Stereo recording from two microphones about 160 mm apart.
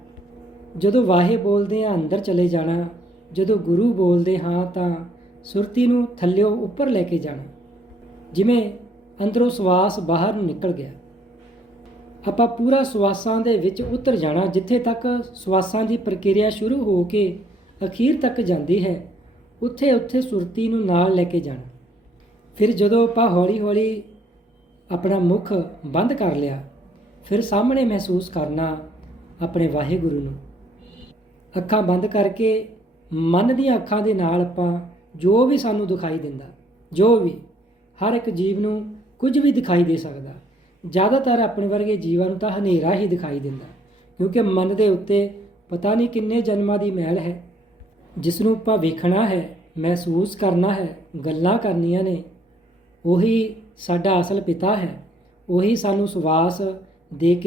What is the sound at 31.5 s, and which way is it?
A man's voice, 35° left (ahead or behind).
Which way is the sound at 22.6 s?
35° left (ahead or behind).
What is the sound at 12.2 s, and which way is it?
Speech, 35° left (ahead or behind).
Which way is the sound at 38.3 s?
35° left (ahead or behind).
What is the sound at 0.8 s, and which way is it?
Speech, 35° left (ahead or behind).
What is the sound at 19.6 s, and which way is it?
Speech, 35° left (ahead or behind).